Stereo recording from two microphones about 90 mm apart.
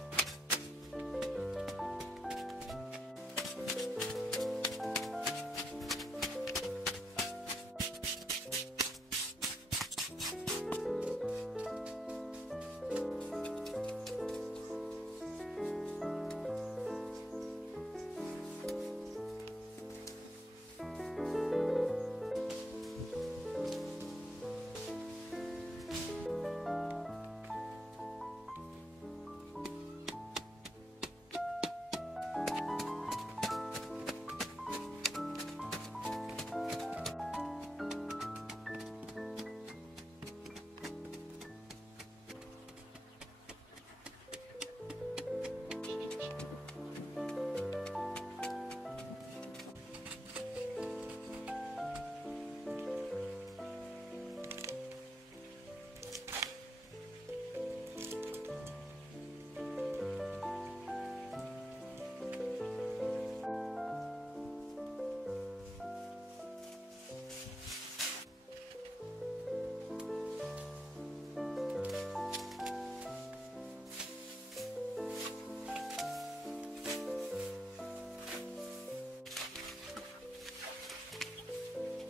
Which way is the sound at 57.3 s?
30° right (ahead or behind).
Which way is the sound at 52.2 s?
Centre (ahead or behind).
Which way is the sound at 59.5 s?
Centre (ahead or behind).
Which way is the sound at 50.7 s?
5° right (ahead or behind).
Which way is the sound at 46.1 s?
10° left (ahead or behind).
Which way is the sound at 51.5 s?
Centre (ahead or behind).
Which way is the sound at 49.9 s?
20° right (ahead or behind).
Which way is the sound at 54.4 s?
30° right (ahead or behind).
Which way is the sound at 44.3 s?
10° right (ahead or behind).